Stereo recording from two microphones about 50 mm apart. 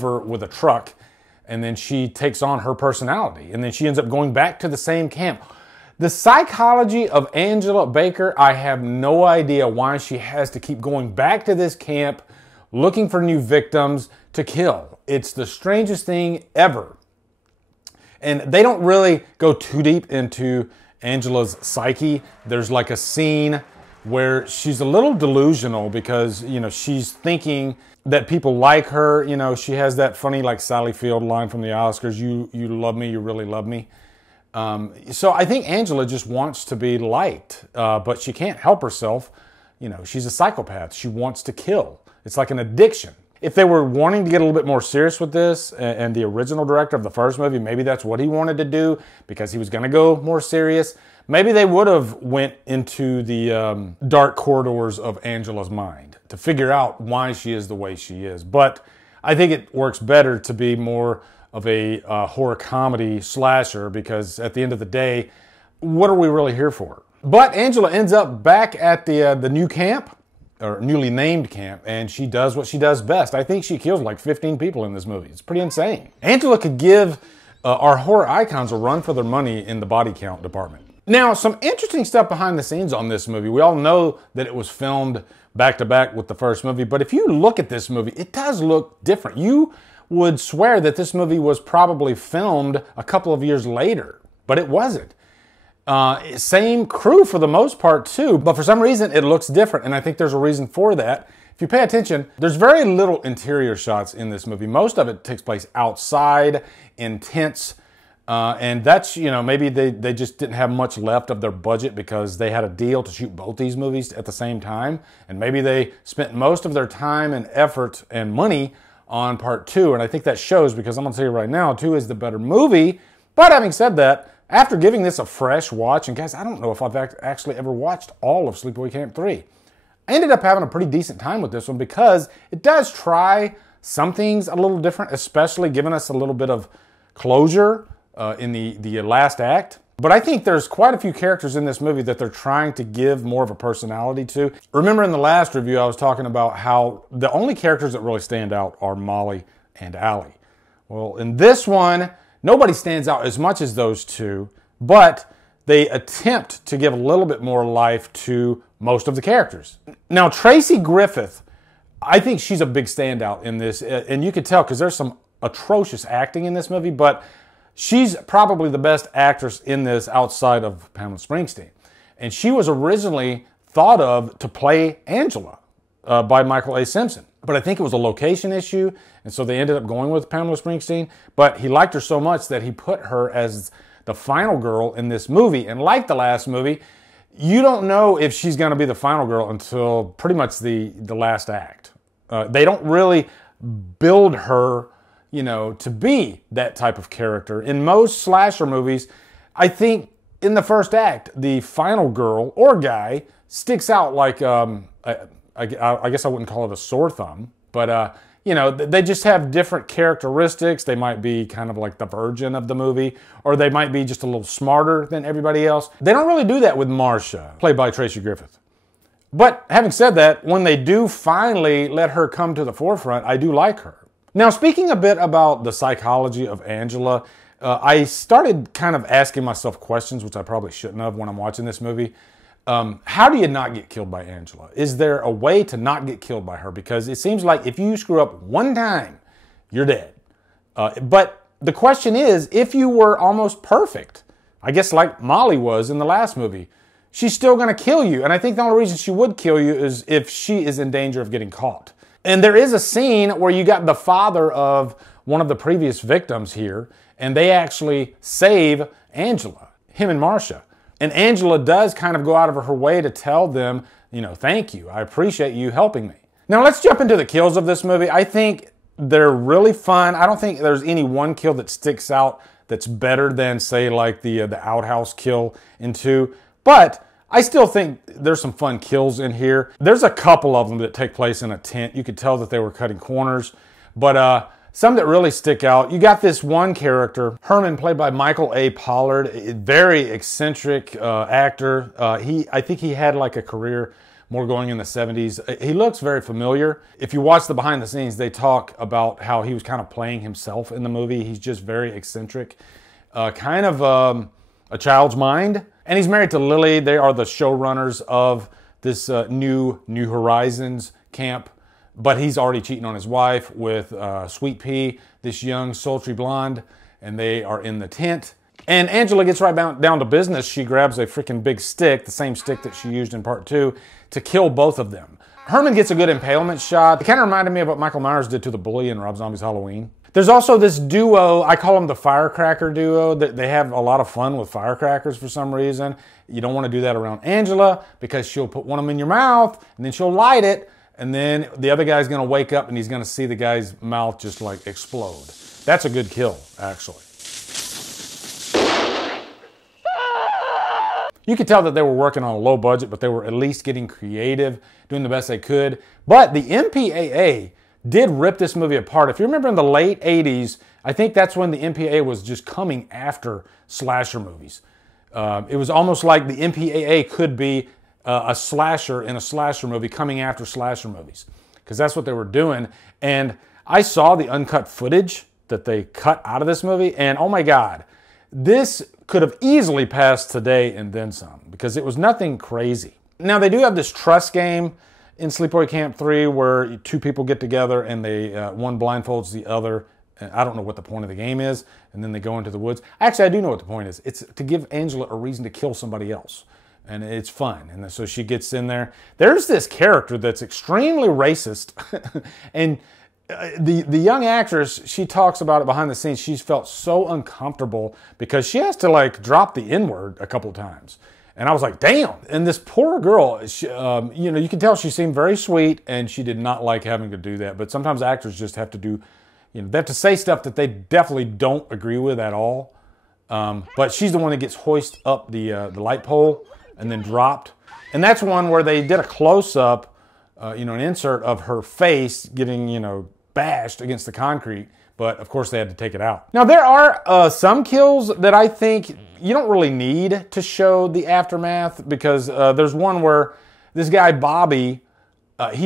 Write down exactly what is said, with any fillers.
with a truck, and then she takes on her personality, and then she ends up going back to the same camp. The psychology of Angela Baker, I have no idea why she has to keep going back to this camp looking for new victims to kill. It's the strangest thing ever. And they don't really go too deep into Angela's psyche. There's like a scene where she's a little delusional because, you know, she's thinking that people like her. You know, she has that funny like Sally Field line from the Oscars, you, you love me, you really love me. Um, so I think Angela just wants to be liked, uh, but she can't help herself. You know, she's a psychopath. She wants to kill. It's like an addiction. If they were wanting to get a little bit more serious with this, and the original director of the first movie, maybe that's what he wanted to do because he was going to go more serious, maybe they would have went into the um, dark corridors of Angela's mind to figure out why she is the way she is. But I think it works better to be more of a uh, horror comedy slasher because at the end of the day, what are we really here for? But Angela ends up back at the, uh, the new camp, or newly named camp, and she does what she does best. I think she kills like fifteen people in this movie. It's pretty insane. Angela could give uh, our horror icons a run for their money in the body count department. Now, some interesting stuff behind the scenes on this movie. We all know that it was filmed back to back with the first movie, but if you look at this movie, it does look different. You would swear that this movie was probably filmed a couple of years later, but it wasn't. Uh, same crew for the most part too, but for some reason it looks different, and I think there's a reason for that. If you pay attention, there's very little interior shots in this movie. Most of it takes place outside, in tents, uh, and that's, you know, maybe they, they just didn't have much left of their budget because they had a deal to shoot both these movies at the same time, and maybe they spent most of their time and effort and money on part two, and I think that shows because I'm going to tell you right now, two is the better movie. But having said that, after giving this a fresh watch, and guys, I don't know if I've actually ever watched all of Sleepaway Camp three. I ended up having a pretty decent time with this one because it does try some things a little different, especially giving us a little bit of closure uh, in the, the last act. But I think there's quite a few characters in this movie that they're trying to give more of a personality to. Remember in the last review, I was talking about how the only characters that really stand out are Molly and Allie. Well, in this one, nobody stands out as much as those two, but they attempt to give a little bit more life to most of the characters. Now, Tracy Griffith, I think she's a big standout in this, and you could tell because there's some atrocious acting in this movie, but she's probably the best actress in this outside of Pamela Springsteen. And she was originally thought of to play Angela uh, by Michael A. Simpson. But I think it was a location issue, and so they ended up going with Pamela Springsteen. But he liked her so much that he put her as the final girl in this movie. And like the last movie, you don't know if she's going to be the final girl until pretty much the, the last act. Uh, they don't really build her, you know, to be that type of character. In most slasher movies, I think in the first act, the final girl or guy sticks out like... Um, a, I, I guess I wouldn't call it a sore thumb, but, uh, you know, they just have different characteristics. They might be kind of like the virgin of the movie, or they might be just a little smarter than everybody else. They don't really do that with Marcia, played by Tracy Griffith. But having said that, when they do finally let her come to the forefront, I do like her. Now, speaking a bit about the psychology of Angela, uh, I started kind of asking myself questions, which I probably shouldn't have when I'm watching this movie. Um, how do you not get killed by Angela? Is there a way to not get killed by her? Because it seems like if you screw up one time, you're dead. Uh, but the question is, if you were almost perfect, I guess like Molly was in the last movie, she's still going to kill you. And I think the only reason she would kill you is if she is in danger of getting caught. And there is a scene where you got the father of one of the previous victims here, and they actually save Angela, him and Marcia. And Angela does kind of go out of her way to tell them, you know, thank you, I appreciate you helping me. Now let's jump into the kills of this movie. I think they're really fun. I don't think there's any one kill that sticks out that's better than, say, like the, uh, the outhouse kill in two. But I still think there's some fun kills in here. There's a couple of them that take place in a tent. You could tell that they were cutting corners. But uh, some that really stick out, you got this one character, Herman, played by Michael A. Pollard, a very eccentric uh, actor. Uh, he, I think he had like a career more going in the seventies. He looks very familiar. If you watch the behind the scenes, they talk about how he was kind of playing himself in the movie. He's just very eccentric, uh, kind of um, a child's mind. And he's married to Lily. They are the showrunners of this uh, new New Horizons camp. But he's already cheating on his wife with uh, Sweet Pea, this young, sultry blonde. And they are in the tent. And Angela gets right down to business. She grabs a freaking big stick, the same stick that she used in part two, to kill both of them. Herman gets a good impalement shot. It kind of reminded me of what Michael Myers did to the bully in Rob Zombie's Halloween. There's also this duo, I call them the firecracker duo. They have a lot of fun with firecrackers for some reason. You don't want to do that around Angela because she'll put one of them in your mouth and then she'll light it, and then the other guy's going to wake up and he's going to see the guy's mouth just like explode. That's a good kill, actually. You could tell that they were working on a low budget, but they were at least getting creative, doing the best they could. But the M P A A did rip this movie apart. If you remember in the late eighties, I think that's when the M P A A was just coming after slasher movies. Uh, it was almost like the M P A A could be uh, a slasher in a slasher movie coming after slasher movies, because that's what they were doing. And I saw the uncut footage that they cut out of this movie, and oh my God, this could have easily passed today and then some, because it was nothing crazy. Now, they do have this trust game in Sleepaway Camp three where two people get together and they uh, one blindfolds the other. I don't know what the point of the game is, and then they go into the woods. Actually, I do know what the point is. It's to give Angela a reason to kill somebody else, and it's fun. And so she gets in there. There's this character that's extremely racist, and The, the young actress, she talks about it behind the scenes. She's felt so uncomfortable because she has to like drop the N-word a couple times. And I was like, damn. And this poor girl, she, um, you know, you can tell she seemed very sweet and she did not like having to do that. But sometimes actors just have to do, you know, they have to say stuff that they definitely don't agree with at all. Um, but she's the one that gets hoisted up the, uh, the light pole and then dropped. And that's one where they did a close-up, uh, you know, an insert of her face getting, you know, bashed against the concrete, but of course they had to take it out. Now there are uh, some kills that I think you don't really need to show the aftermath, because uh, there's one where this guy Bobby, uh, he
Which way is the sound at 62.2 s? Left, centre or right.
Right.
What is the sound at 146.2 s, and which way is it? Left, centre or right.
Speech, right.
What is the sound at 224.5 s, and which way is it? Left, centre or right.
Speech, right.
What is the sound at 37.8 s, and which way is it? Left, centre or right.
Speech, right.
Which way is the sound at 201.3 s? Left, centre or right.
Right.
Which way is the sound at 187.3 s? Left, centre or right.
Right.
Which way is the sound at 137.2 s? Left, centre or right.
Right.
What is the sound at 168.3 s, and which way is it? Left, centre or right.
Speech, right.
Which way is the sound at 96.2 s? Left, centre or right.
Right.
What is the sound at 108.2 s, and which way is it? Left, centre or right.
Speech, right.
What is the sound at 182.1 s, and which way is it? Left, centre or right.
Speech, right.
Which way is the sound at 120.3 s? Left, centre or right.
Right.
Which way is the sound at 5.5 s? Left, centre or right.
Right.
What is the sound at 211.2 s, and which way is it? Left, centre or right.
Speech, right.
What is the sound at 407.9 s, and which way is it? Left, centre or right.
Speech, right.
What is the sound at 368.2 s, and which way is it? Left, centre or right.
Speech, right.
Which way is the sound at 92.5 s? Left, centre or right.
Right.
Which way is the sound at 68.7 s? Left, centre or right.
Right.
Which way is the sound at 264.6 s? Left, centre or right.
Right.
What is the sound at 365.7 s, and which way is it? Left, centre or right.
Speech, right.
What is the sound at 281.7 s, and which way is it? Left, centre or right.
Speech, right.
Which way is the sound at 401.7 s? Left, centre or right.
Right.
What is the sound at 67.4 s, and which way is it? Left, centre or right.
Speech, right.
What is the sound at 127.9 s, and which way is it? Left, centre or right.
Speech, right.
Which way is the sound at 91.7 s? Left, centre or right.
Right.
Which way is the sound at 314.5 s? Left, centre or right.
Right.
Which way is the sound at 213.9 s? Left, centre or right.
Right.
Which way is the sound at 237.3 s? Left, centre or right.
Right.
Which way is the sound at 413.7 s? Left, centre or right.
Right.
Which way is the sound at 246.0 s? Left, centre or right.
Right.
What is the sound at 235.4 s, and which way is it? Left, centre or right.
Speech, right.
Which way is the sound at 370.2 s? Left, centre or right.
Right.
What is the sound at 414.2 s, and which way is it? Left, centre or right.
Speech, right.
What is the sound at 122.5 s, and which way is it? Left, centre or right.
Speech, right.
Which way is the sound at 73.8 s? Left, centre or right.
Right.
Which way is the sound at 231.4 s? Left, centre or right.
Right.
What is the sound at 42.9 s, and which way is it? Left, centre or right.
Speech, right.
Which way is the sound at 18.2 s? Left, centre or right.
Right.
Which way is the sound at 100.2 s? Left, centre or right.
Right.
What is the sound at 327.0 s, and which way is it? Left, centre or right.
Speech, right.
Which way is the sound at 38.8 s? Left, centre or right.
Right.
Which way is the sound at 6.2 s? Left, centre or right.
Right.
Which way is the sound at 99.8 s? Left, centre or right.
Right.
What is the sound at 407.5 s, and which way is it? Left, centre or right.
Speech, right.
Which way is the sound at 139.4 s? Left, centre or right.
Right.